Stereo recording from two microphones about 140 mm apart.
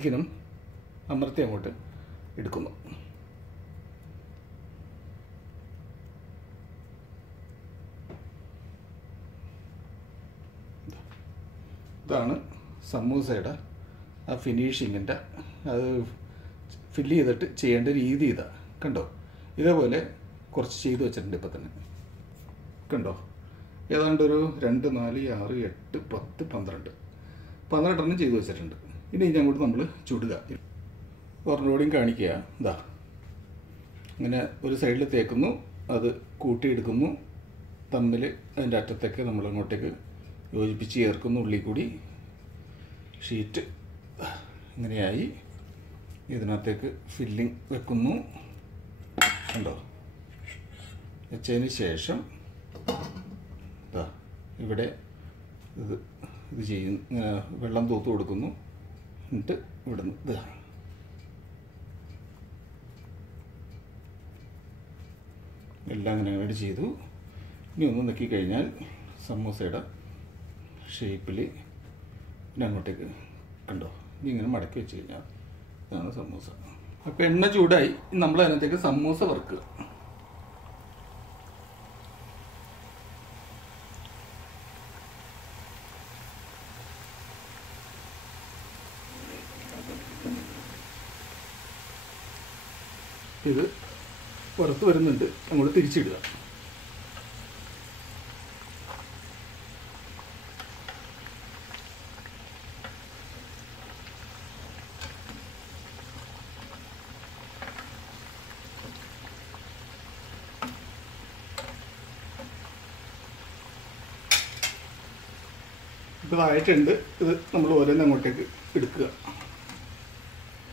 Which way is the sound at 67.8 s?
65° right (ahead or behind).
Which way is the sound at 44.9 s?
65° right (ahead or behind).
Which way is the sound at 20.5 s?
50° right (ahead or behind).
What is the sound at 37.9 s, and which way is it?
A man's voice, 70° right (ahead or behind).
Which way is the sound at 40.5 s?
70° right (ahead or behind).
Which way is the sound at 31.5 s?
70° right (ahead or behind).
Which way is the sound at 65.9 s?
65° right (ahead or behind).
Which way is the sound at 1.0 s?
55° right (ahead or behind).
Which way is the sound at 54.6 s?
65° right (ahead or behind).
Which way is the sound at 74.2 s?
60° right (ahead or behind).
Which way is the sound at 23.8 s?
65° right (ahead or behind).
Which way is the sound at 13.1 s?
45° right (ahead or behind).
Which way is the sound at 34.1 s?
70° right (ahead or behind).